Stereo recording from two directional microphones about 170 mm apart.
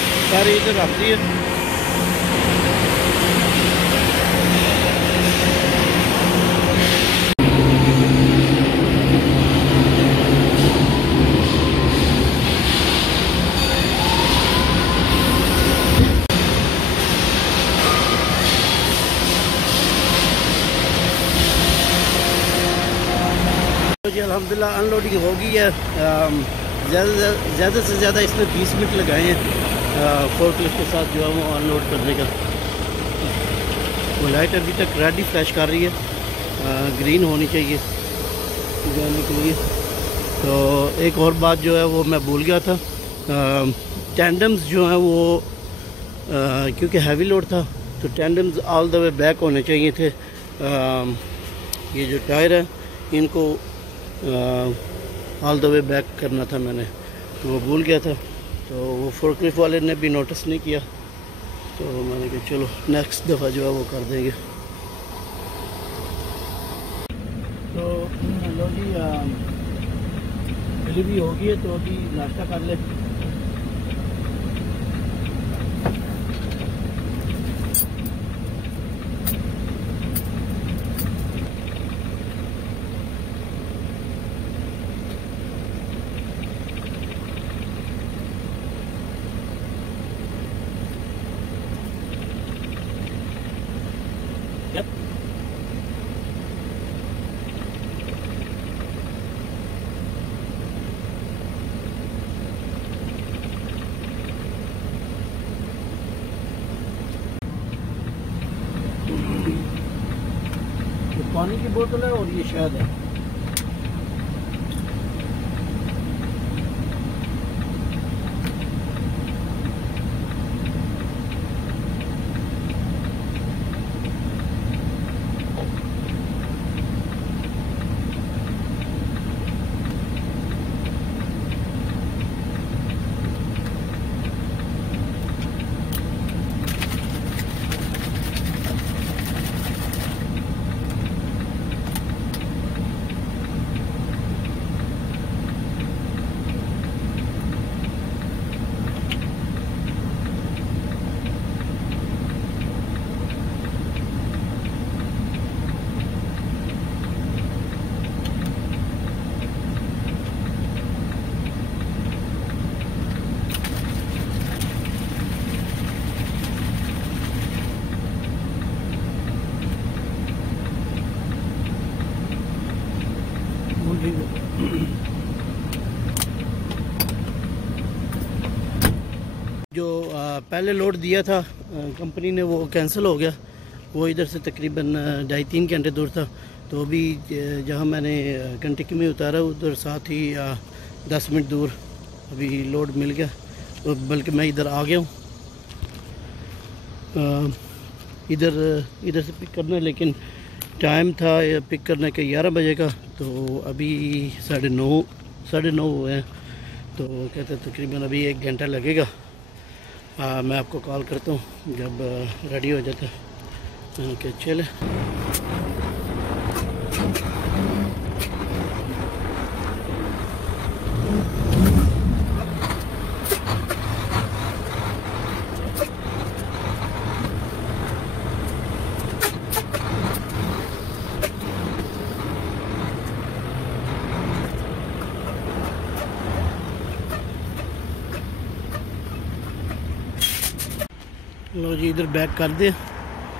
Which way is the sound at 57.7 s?
10° right (ahead or behind).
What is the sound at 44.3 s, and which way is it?
Speech, 10° right (ahead or behind).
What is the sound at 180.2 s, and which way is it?
A man's voice, centre (ahead or behind).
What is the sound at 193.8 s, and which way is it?
A man's voice, 5° right (ahead or behind).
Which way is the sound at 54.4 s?
10° right (ahead or behind).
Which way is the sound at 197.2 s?
10° left (ahead or behind).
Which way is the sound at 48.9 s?
20° right (ahead or behind).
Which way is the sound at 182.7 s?
5° left (ahead or behind).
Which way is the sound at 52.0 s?
5° left (ahead or behind).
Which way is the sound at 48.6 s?
5° left (ahead or behind).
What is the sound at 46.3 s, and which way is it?
Speech, 5° right (ahead or behind).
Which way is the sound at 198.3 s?
5° right (ahead or behind).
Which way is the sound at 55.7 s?
Centre (ahead or behind).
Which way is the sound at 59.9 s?
20° right (ahead or behind).